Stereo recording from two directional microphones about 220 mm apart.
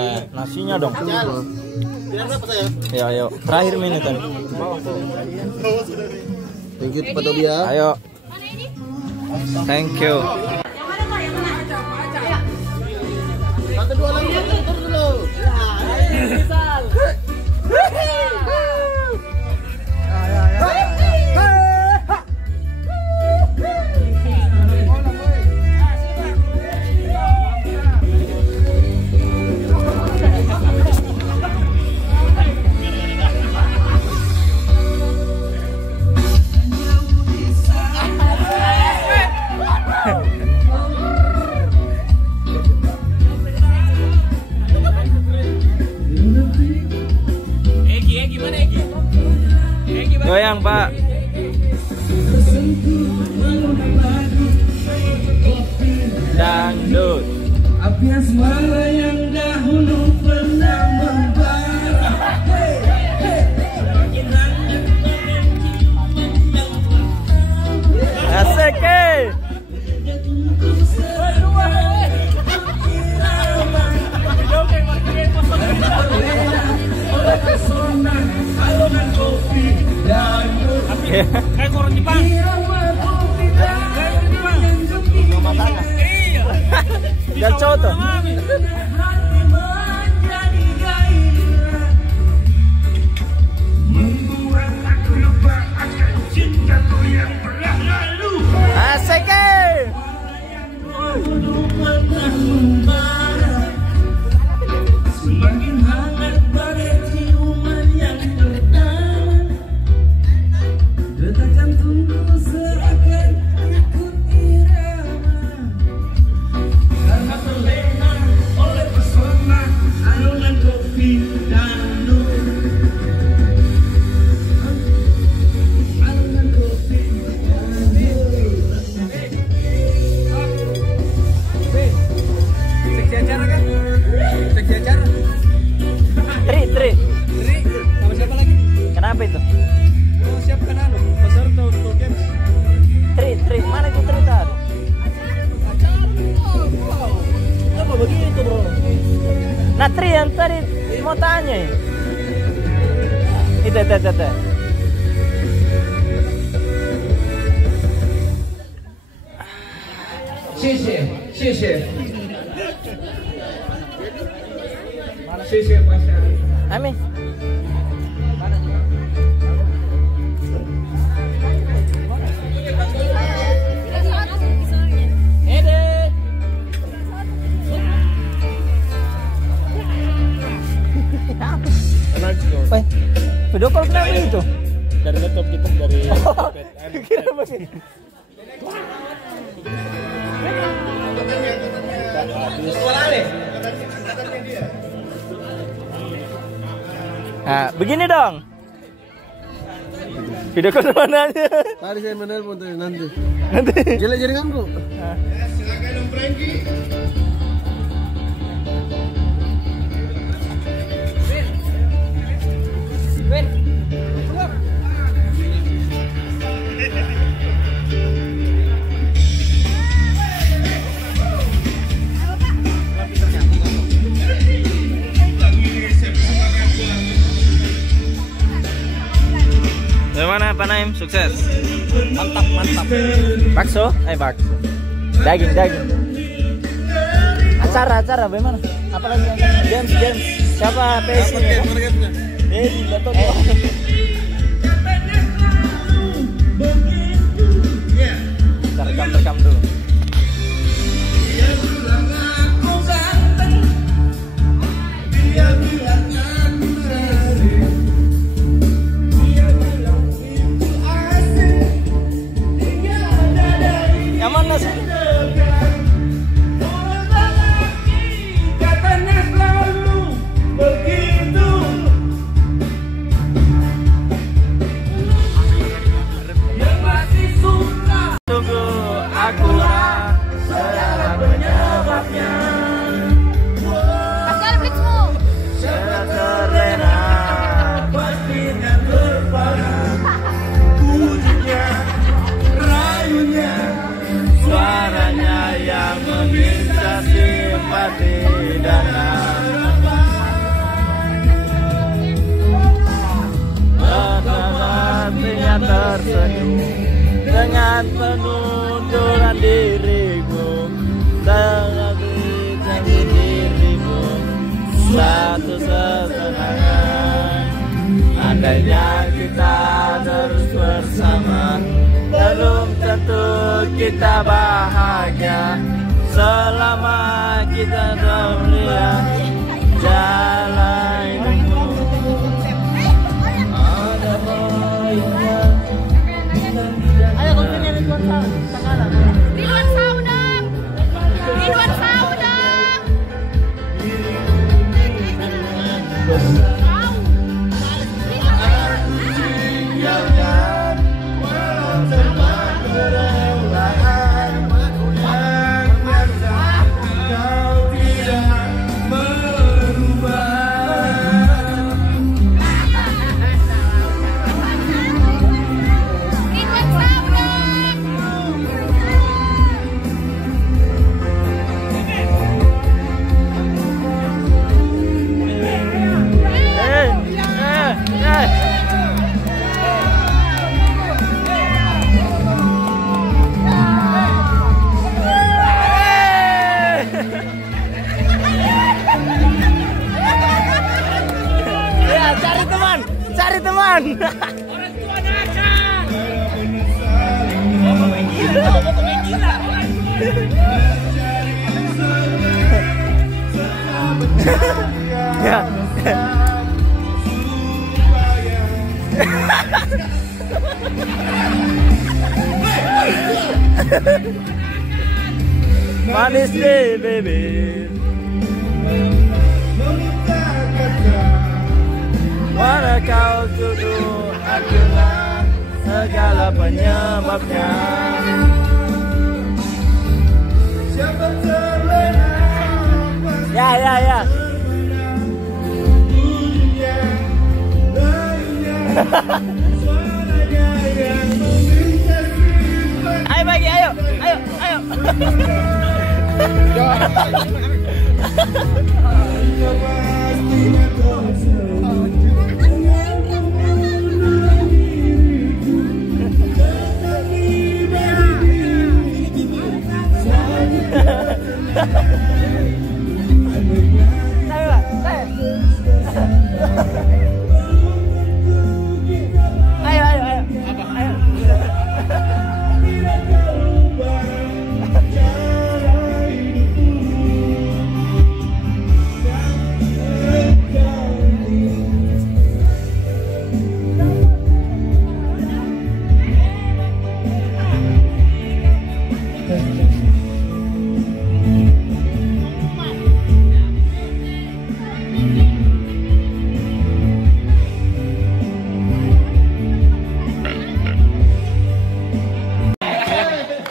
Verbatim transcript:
Nasinya dong. Ya, ayo. Terakhir minum kan. Thank you Pak Tobi ya. Ayo. Thank you. Satu dua lagi tur dulu. Misal. Ya ya ya. Goyang Pak. Dangdut. Api asmara yang dahulu pernah membara. Hey, hey. Asik eh. Kayak orang Jepang. Gak cocok. Asik eh. Semakin hangat badai ciuman yang pertama. Detak jantungku seakan ikut irama. Karena terlena oleh pesona alunan kopi dangdut. Alunan kopi dangdut. Seksi acara kan? Seksi acara. Tri, Tri. Tri, sama siapa lagi? Kenapa itu? Oh, siapkan anu, peserta untuk games. Tri, Tri, mana itu Tri tadi? Wow, kenapa begitu bro? Nah Tri yang tadi mau tanya ya? Itu, itu, itu, itu. Xie xie, xie xie Mas. Amin. Eh, video call kenapa itu? Dari laptop kita dari iPad. Kira begini. Nah, begini dong. Video call mana aja? Tadi saya menelpon tadi nanti. Nanti. Jelek jaringanku. Nah. Silakan Om Franky. Win. Gimana Pak Naim? Sukses? Mantap, mantap. Bakso? Eh bakso. Daging, daging. Acara, acara bagaimana? Apalagi games, games. Siapa P S? Siapa gamesnya? Eh, betul. Eh. Kita rekam, rekam dulu. Yang mana sih? Tersenyum dengan penunjukan dirimu, dengan janji dirimu, satu sesenangan. Andainya kita terus bersama, belum tentu kita bahagia. Selama kita melihat jalan hidupmu, ada yang Ridwan Saudang, Ridwan Saudang. Cari teman, cari teman. Orang tuanya aja. Oh, pemain gila, oh, pemain gila. Ya. Manis deh, baby. Mana kau tuduh akulah segala penyebabnya. Ya ya ya. Ayo bagi, ayo, ayo, ayo. Ayo, ayo, ayo. Ayo.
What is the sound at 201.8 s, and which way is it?
A man's voice, 15° left (ahead or behind).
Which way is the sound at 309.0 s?
25° right (ahead or behind).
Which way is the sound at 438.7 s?
10° right (ahead or behind).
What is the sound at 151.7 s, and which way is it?
Music, 50° left (ahead or behind).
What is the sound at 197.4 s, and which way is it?
Speech, 5° right (ahead or behind).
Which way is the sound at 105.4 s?
Centre (ahead or behind).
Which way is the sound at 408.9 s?
10° right (ahead or behind).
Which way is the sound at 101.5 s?
15° left (ahead or behind).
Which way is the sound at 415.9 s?
15° right (ahead or behind).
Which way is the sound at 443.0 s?
20° left (ahead or behind).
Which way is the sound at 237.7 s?
10° right (ahead or behind).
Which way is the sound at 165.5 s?
55° left (ahead or behind).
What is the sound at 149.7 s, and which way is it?
Music, centre (ahead or behind).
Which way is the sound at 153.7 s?
5° right (ahead or behind).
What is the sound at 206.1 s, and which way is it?
Speech, 55° left (ahead or behind).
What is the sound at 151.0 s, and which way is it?
Speech, 5° right (ahead or behind).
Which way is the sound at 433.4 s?
10° left (ahead or behind).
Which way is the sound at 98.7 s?
15° right (ahead or behind).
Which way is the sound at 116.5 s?
5° left (ahead or behind).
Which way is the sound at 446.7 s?
25° left (ahead or behind).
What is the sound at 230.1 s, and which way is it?
Music, centre (ahead or behind).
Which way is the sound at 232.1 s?
15° left (ahead or behind).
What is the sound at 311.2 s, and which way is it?
Music, 20° right (ahead or behind).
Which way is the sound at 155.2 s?
50° left (ahead or behind).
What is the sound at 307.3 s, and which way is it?
Music, 15° right (ahead or behind).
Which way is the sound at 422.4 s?
15° right (ahead or behind).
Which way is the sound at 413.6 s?
10° right (ahead or behind).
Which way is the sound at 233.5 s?
5° right (ahead or behind).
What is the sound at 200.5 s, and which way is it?
Speech, 5° left (ahead or behind).